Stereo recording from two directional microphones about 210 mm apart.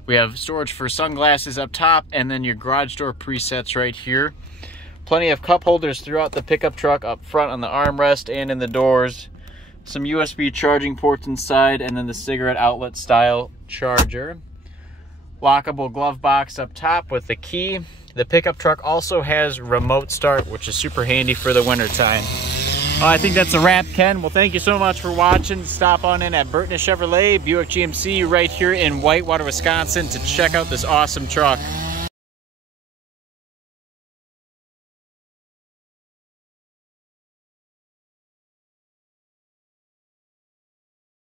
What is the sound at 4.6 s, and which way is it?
Speech, 5° left (ahead or behind).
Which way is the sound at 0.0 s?
25° left (ahead or behind).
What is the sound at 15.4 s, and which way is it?
Speech, 5° right (ahead or behind).